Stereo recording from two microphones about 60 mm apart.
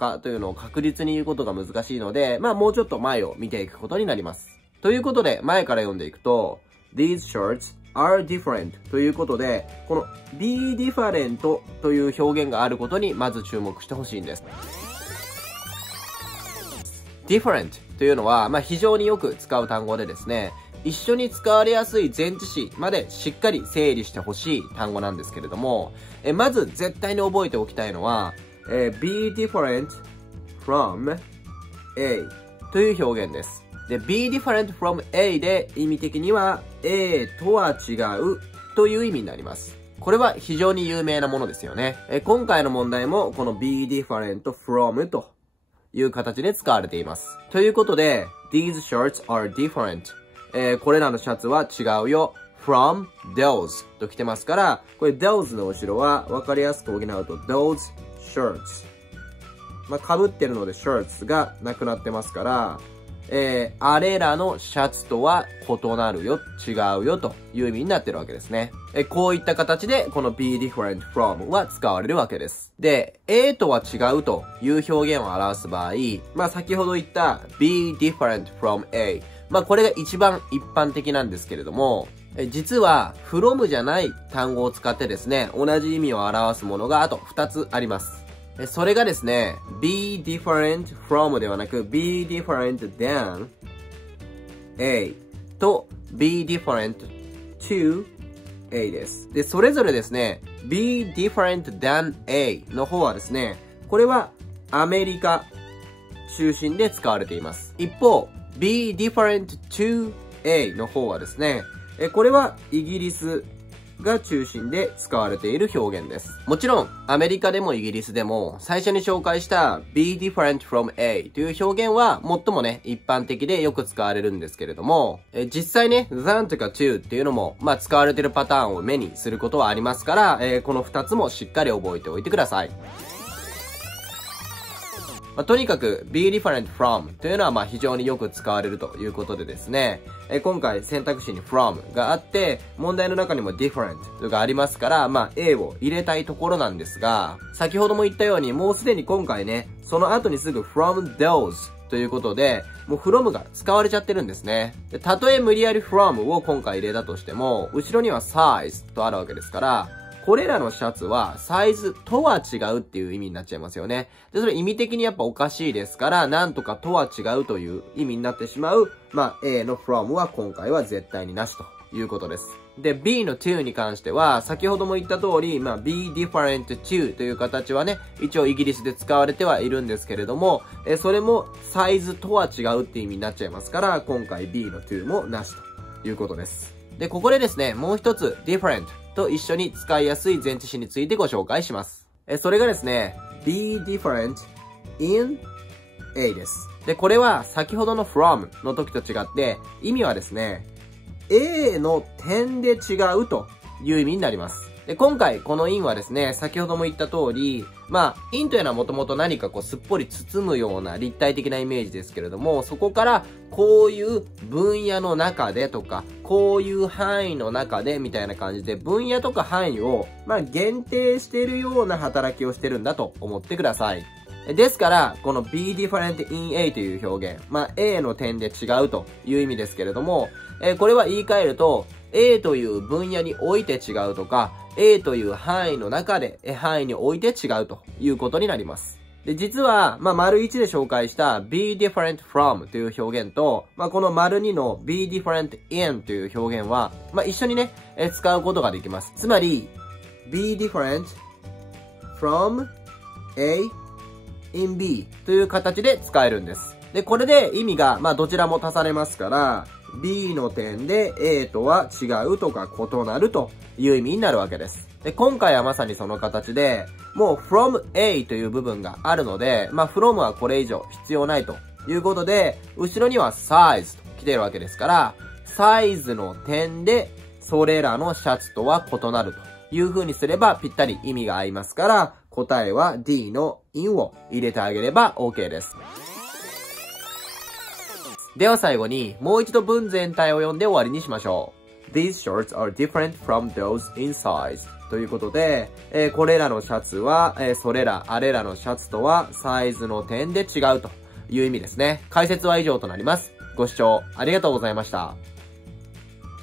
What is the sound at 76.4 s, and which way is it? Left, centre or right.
Speech, left.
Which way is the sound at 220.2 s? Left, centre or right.
Left.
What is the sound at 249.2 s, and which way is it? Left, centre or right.
Speech, left.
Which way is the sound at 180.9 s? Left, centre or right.
Left.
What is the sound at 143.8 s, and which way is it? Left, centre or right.
Speech, centre.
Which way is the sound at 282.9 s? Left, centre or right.
Left.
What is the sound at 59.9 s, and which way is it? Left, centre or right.
Speech, left.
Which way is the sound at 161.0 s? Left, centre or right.
Centre.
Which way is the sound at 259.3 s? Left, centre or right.
Left.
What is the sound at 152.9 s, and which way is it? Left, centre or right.
Speech, left.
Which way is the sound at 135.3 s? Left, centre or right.
Centre.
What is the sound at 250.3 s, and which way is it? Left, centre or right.
Speech, left.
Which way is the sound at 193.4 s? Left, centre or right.
Left.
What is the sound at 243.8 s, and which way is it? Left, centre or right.
Speech, left.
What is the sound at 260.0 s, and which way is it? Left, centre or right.
Speech, left.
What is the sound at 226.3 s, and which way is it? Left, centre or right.
Speech, left.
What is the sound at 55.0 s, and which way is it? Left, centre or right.
Speech, left.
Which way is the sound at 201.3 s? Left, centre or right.
Left.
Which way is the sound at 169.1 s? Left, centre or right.
Left.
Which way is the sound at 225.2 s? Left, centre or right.
Left.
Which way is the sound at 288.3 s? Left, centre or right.
Left.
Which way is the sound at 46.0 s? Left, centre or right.
Left.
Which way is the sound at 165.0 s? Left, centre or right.
Centre.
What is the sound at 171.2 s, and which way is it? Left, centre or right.
Speech, left.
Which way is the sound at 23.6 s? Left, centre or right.
Centre.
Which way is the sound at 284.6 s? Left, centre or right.
Left.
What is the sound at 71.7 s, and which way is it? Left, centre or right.
Speech, left.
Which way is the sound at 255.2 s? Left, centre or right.
Left.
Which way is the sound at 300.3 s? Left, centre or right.
Left.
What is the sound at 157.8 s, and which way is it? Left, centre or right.
Speech, left.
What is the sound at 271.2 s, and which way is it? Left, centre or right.
Speech, left.